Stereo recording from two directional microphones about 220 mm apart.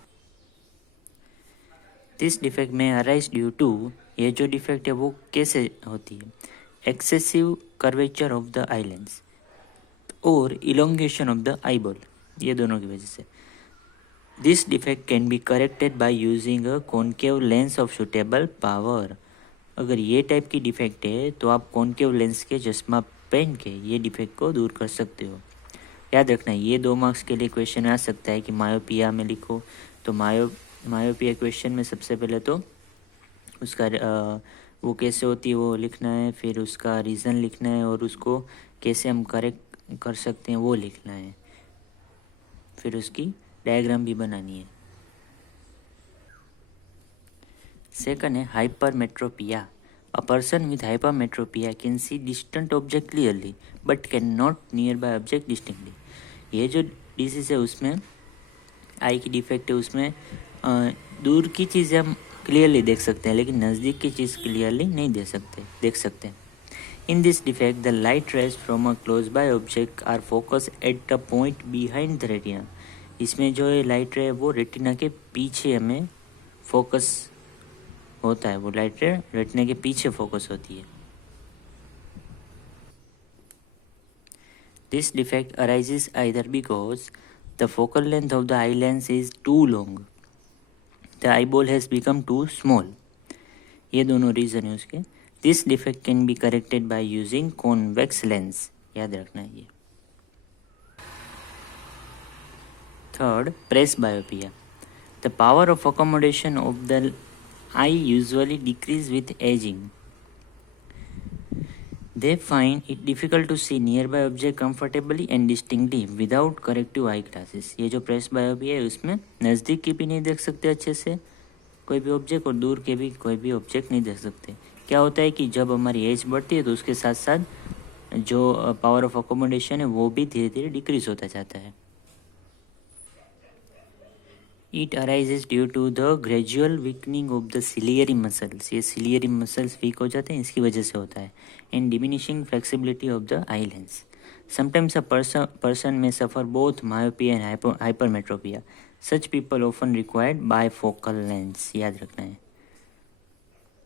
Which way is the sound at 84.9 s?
45° left (ahead or behind).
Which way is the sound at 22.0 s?
50° left (ahead or behind).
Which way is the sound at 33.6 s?
50° left (ahead or behind).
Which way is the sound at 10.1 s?
50° left (ahead or behind).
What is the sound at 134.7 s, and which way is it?
Speech, 45° left (ahead or behind).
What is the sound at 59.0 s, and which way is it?
Speech, 50° left (ahead or behind).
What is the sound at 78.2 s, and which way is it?
Speech, 50° left (ahead or behind).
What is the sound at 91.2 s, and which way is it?
Speech, 50° left (ahead or behind).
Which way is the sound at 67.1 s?
45° left (ahead or behind).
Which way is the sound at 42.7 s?
45° left (ahead or behind).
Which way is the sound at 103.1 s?
45° left (ahead or behind).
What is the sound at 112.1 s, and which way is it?
Speech, 50° left (ahead or behind).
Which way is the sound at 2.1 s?
50° left (ahead or behind).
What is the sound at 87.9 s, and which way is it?
Speech, 50° left (ahead or behind).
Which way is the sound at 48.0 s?
45° left (ahead or behind).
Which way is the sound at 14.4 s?
45° left (ahead or behind).